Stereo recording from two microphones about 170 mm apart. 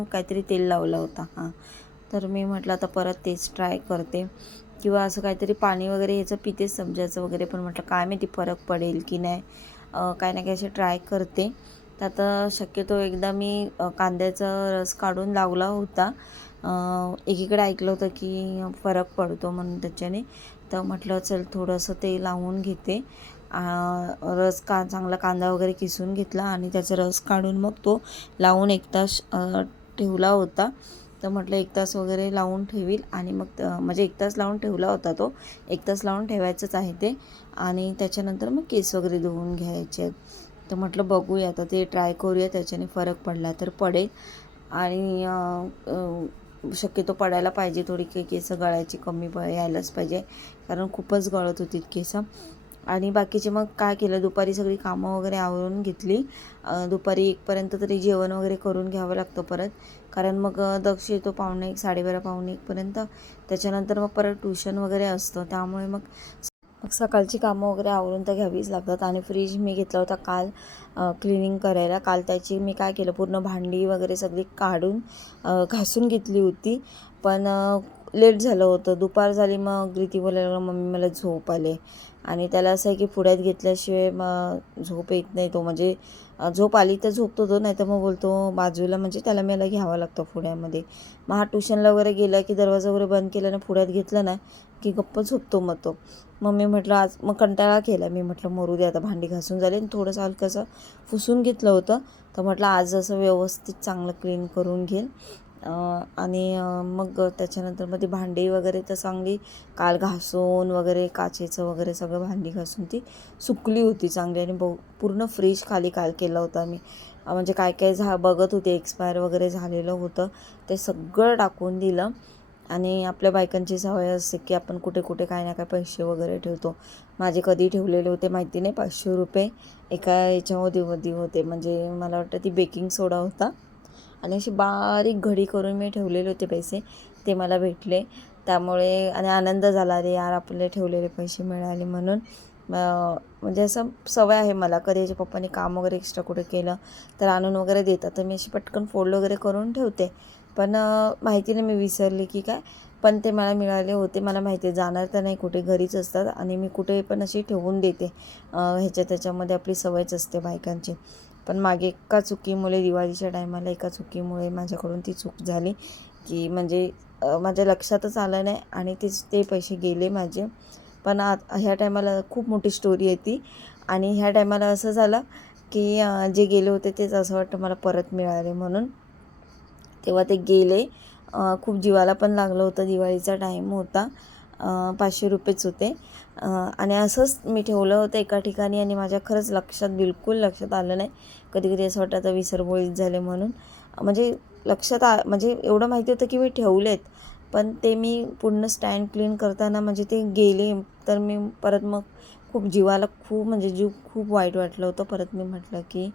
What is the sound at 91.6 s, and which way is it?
Speech, 20° left (ahead or behind).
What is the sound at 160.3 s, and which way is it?
A woman's voice, 25° left (ahead or behind).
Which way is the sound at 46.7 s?
20° left (ahead or behind).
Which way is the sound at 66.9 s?
25° left (ahead or behind).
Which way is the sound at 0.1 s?
10° left (ahead or behind).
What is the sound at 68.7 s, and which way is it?
A woman's voice, 20° left (ahead or behind).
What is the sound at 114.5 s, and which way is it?
A woman's voice, 20° left (ahead or behind).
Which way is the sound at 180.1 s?
15° left (ahead or behind).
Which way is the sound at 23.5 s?
15° left (ahead or behind).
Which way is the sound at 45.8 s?
20° left (ahead or behind).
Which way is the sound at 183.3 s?
15° left (ahead or behind).